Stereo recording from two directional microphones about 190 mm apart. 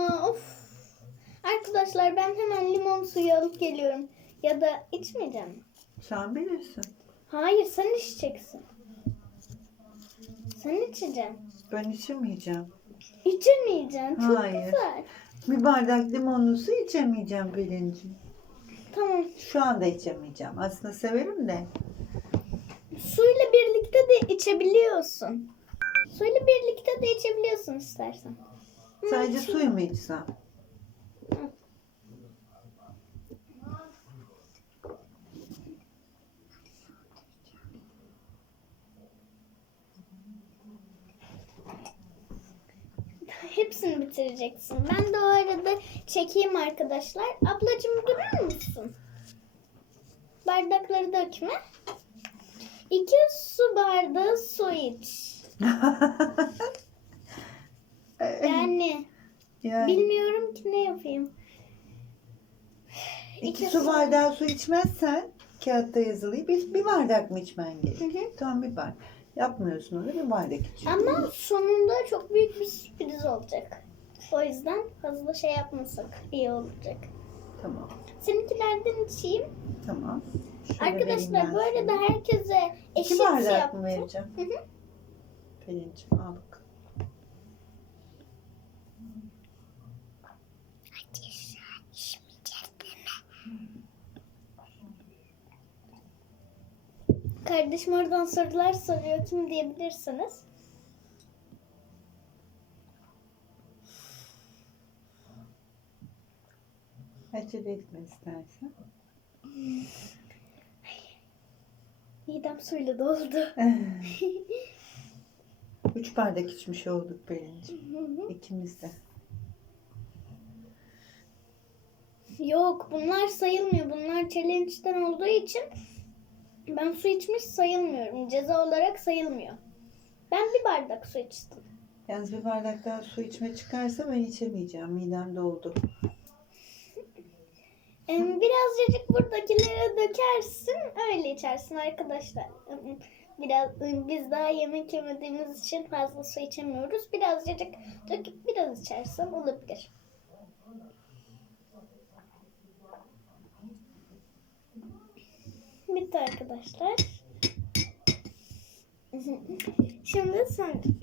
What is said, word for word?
Aa, of. Arkadaşlar ben hemen limon suyu alıp geliyorum. Ya da içmeyeceğim. Sen bilirsin. Hayır, sen içeceksin. Sen içeceksin. Ben içemeyeceğim. İçemeyeceksin. Çok Hayır. güzel. Bir bardak limonlu su içemeyeceğim Pelin'ciğim. Tamam. Şu anda içemeyeceğim. Aslında severim de. Suyla birlikte de içebiliyorsun. Suyla birlikte de içebiliyorsun istersen. Sadece Hı, suyu mu içsem? Hı. Hepsini bitireceksin. Ben de o arada çekeyim arkadaşlar. Ablacığım durur musun? Bardakları dökme. İki su bardağı su iç. yani, yani bilmiyorum ki ne yapayım. İki, İki su, su bardağı su içmezsen kağıtta yazılı bir, bir bardak mı içmen gerekiyor? Tamam, bir bardak. Yapmıyorsun onu, bir bardak içiyorsun. Ama sonunda çok büyük bir sürpriz olacak. O yüzden fazla şey yapmasak iyi olacak. Tamam. Seninkilerden içeyim. Tamam. Şöyle arkadaşlar bu arada herkese eşit yaptım. İki bardak mı vereceğim? Hı hı. Pelin'ciğim al bak. Hadi sen içmeyeceğiz değil mi? Kardeşim oradan sorular soruyor. Kim diyebilirsiniz? Acele etme istersen. Midem suyla doldu. Üç bardak içmiş olduk Pelin'ciğim. İkimiz de. Yok, bunlar sayılmıyor. Bunlar challenge'den olduğu için ben su içmiş sayılmıyorum. Ceza olarak sayılmıyor. Ben bir bardak su içtim. Yalnız bir bardak daha su içme çıkarsa ben içemeyeceğim. Midem doldu. Birazcık buradakilere dökersin, öyle içersin arkadaşlar. Biraz biz daha yemek yemediğimiz için fazla su içemiyoruz. Birazcık döküp biraz içersen olabilir. Bitti arkadaşlar. Şimdi sen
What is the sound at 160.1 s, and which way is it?
Child singing, 15° left (ahead or behind).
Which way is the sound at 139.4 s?
10° left (ahead or behind).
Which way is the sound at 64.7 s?
10° right (ahead or behind).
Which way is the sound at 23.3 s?
10° left (ahead or behind).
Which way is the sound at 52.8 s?
15° left (ahead or behind).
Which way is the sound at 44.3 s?
15° left (ahead or behind).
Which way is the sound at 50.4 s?
15° left (ahead or behind).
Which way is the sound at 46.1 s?
15° left (ahead or behind).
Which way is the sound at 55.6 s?
15° right (ahead or behind).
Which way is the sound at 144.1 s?
15° left (ahead or behind).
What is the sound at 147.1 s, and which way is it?
Child singing, 15° left (ahead or behind).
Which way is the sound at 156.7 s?
15° left (ahead or behind).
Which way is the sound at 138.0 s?
15° left (ahead or behind).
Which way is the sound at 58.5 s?
20° left (ahead or behind).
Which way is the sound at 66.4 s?
15° right (ahead or behind).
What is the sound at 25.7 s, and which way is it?
A child's voice, 5° left (ahead or behind).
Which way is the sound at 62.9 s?
20° left (ahead or behind).